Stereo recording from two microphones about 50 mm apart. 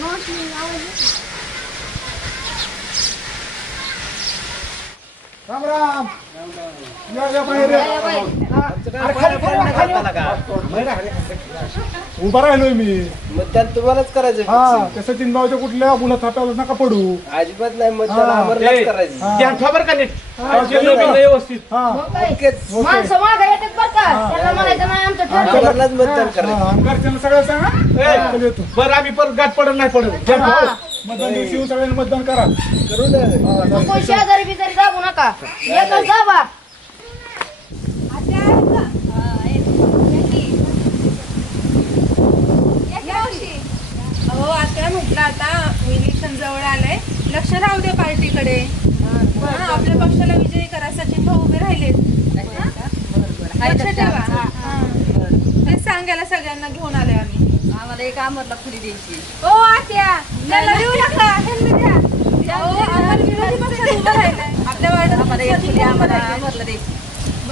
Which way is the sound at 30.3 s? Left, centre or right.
Centre.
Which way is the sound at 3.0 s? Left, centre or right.
Right.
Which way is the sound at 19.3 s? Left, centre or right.
Centre.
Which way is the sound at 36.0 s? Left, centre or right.
Centre.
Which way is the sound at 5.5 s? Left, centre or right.
Centre.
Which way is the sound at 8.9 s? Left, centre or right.
Centre.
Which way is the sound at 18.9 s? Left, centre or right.
Centre.